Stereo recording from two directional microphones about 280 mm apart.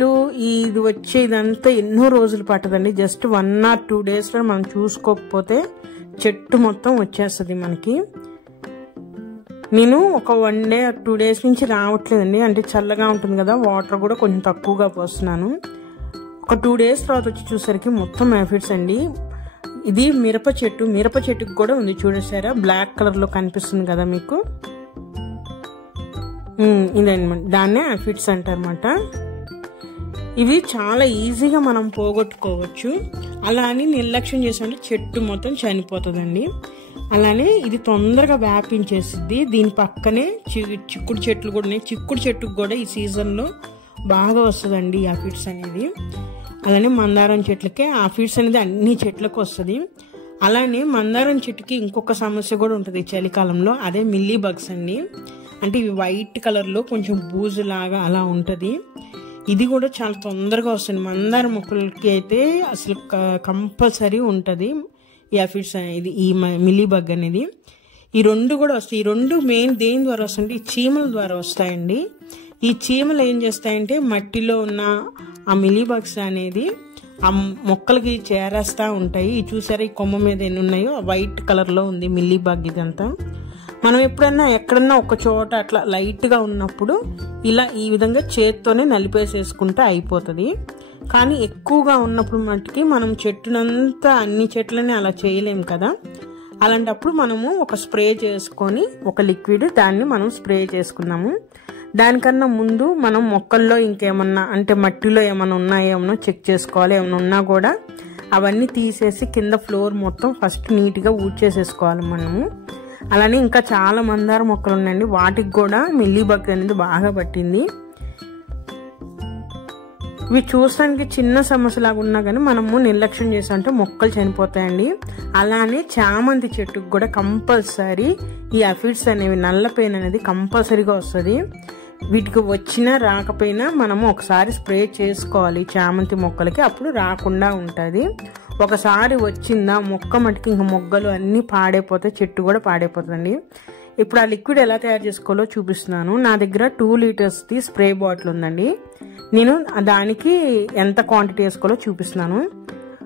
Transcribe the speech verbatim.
ఇది వచ్చేదంతా ఎన్నో రోజులు పట్టదండి. జస్ట్ వన్ ఆర్ టూ డేస్లో మనం చూసుకోకపోతే చెట్టు మొత్తం వచ్చేస్తుంది మనకి. నేను ఒక వన్ డే టూ డేస్ నుంచి రావట్లేదండి, అంటే చల్లగా ఉంటుంది కదా, వాటర్ కూడా కొంచెం తక్కువగా పోస్తున్నాను. ఒక టూ డేస్ తర్వాత వచ్చి చూసరికి మొత్తం యాఫిడ్స్ అండి. ఇది మిరప చెట్టు, మిరప చెట్టుకు కూడా ఉంది చూడేసారా, బ్లాక్ కలర్ లో కనిపిస్తుంది కదా మీకు, ఇదన్నమాట, దాన్నే యాఫిడ్స్ అంటారన్నమాట. ఇవి చాలా ఈజీగా మనం పోగొట్టుకోవచ్చు. అలా అని నిర్లక్ష్యం చేసామంటే చెట్టు మొత్తం చనిపోతుందండి. అలానే ఇది తొందరగా వ్యాపించేసిద్ది. దీని పక్కనే చిక్కుడు చెట్లు కూడా ఉన్నాయి. చిక్కుడు చెట్టుకు కూడా ఈ సీజన్లో బాగా వస్తుందండి ఈ యాఫిడ్స్ అనేది. అలానే మందారం చెట్లకే యాఫిడ్స్ అనేది అన్ని చెట్లకు వస్తుంది. అలానే మందారం చెట్టుకి ఇంకొక సమస్య కూడా ఉంటుంది చలికాలంలో, అదే మిల్లీ బగ్స్ అండి. అంటే ఇవి వైట్ కలర్లో కొంచెం బూజు లాగా అలా ఉంటుంది. ఇది కూడా చాలా తొందరగా వస్తుంది. మందార మొక్కలకి అయితే అసలు కంపల్సరీ ఉంటుంది ఈ యాఫిడ్స్ అనేది, ఈ మిల్లీ బగ్ అనేది. ఈ రెండు కూడా వస్తాయి. ఈ రెండు మెయిన్ దేని ద్వారా వస్తాయంటే ఈ చీమల ద్వారా వస్తాయండి. ఈ చీమలు ఏం చేస్తాయంటే మట్టిలో ఉన్న ఆ మిల్లీ బగ్స్ అనేది ఆ మొక్కలకి చేరేస్తూ ఉంటాయి. చూసారా ఈ కొమ్మ మీద ఎన్ని ఉన్నాయో, వైట్ కలర్లో ఉంది మిల్లీ బగ్ ఇదంతా. మనం ఎప్పుడన్నా ఎక్కడన్నా ఒక చోట అట్లా లైట్గా ఉన్నప్పుడు ఇలా ఈ విధంగా చేత్తోనే నలిపేసేసుకుంటే అయిపోతుంది. కానీ ఎక్కువగా ఉన్నప్పుడు మట్టుకి మనం చెట్టునంతా అన్ని చెట్లని అలా చేయలేం కదా. అలాంటప్పుడు మనము ఒక స్ప్రే చేసుకొని ఒక లిక్విడ్ దాన్ని మనం స్ప్రే చేసుకున్నాము. దానికన్నా ముందు మనం మొక్కల్లో ఇంకేమన్నా అంటే మట్టిలో ఏమైనా ఉన్నాయేమో చెక్ చేసుకోవాలి. ఏమైనా ఉన్నా కూడా అవన్నీ తీసేసి కింద ఫ్లోర్ మొత్తం ఫస్ట్ నీట్గా ఊడ్చేసేసుకోవాలి మనము. అలానే ఇంకా చాలా మందార మొక్కలు ఉన్నాయండి, వాటికి కూడా మిల్లీ బగ్ అనేది బాగా పట్టింది. ఇవి చూడడానికి చిన్న సమస్యలాగా ఉన్నా కానీ మనము నిర్లక్ష్యం చేసామంటే మొక్కలు చనిపోతాయండి. అలానే చామంతి చెట్టుకు కూడా కంపల్సరీ ఈ యాఫిడ్స్ అనేవి నల్ల పెయిన్ అనేది కంపల్సరీగా వస్తుంది. వీటికి వచ్చినా రాకపోయినా మనము ఒకసారి స్ప్రే చేసుకోవాలి చామంతి మొక్కలకి, అప్పుడు రాకుండా ఉంటుంది. ఒకసారి వచ్చిందా మొక్క మటుకి ఇంక మొగ్గలు అన్నీ పాడైపోతే చెట్టు కూడా పాడైపోతుందండి. ఇప్పుడు ఆ లిక్విడ్ ఎలా తయారు చేసుకోవాలో చూపిస్తున్నాను. నా దగ్గర టూ లీటర్స్ది స్ప్రే బాటిల్ ఉందండి. నేను దానికి ఎంత క్వాంటిటీ వేసుకోవాలో చూపిస్తున్నాను.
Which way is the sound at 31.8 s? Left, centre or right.
Left.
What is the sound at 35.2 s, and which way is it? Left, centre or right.
Speech, left.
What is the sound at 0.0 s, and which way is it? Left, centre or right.
Speech, centre.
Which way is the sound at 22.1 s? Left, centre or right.
Centre.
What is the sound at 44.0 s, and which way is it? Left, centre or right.
Speech, left.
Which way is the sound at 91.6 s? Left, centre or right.
Left.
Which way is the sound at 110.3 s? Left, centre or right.
Left.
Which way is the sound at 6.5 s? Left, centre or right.
Left.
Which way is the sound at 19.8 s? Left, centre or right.
Centre.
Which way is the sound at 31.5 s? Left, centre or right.
Left.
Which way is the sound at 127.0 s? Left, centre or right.
Left.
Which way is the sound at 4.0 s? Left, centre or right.
Centre.